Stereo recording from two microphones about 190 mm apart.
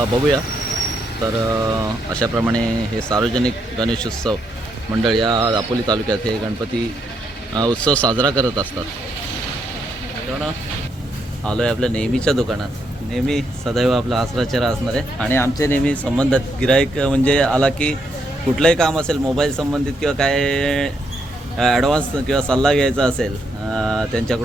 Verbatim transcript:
बघूया. तर अशाप्रमाणे हे सार्वजनिक गणेशोत्सव मंडळ या दापोली तालुक्यात हे गणपती उत्सव साजरा करत असतात. आलो आहे आपल्या नेहमीच्या दुकानात. नेहमी सदैव आपला आसरा चेहरा असणार आहे आणि आमचे नेहमी संबंधात गिराईक म्हणजे आला की कुठलंही काम असेल मोबाईल संबंधित किंवा काय ॲडव्हान्स किंवा सल्ला घ्यायचा असेल त्यांच्याकडून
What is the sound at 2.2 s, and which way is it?
Speech, 15° right (ahead or behind).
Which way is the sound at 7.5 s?
20° right (ahead or behind).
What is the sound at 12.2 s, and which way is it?
Speech, centre (ahead or behind).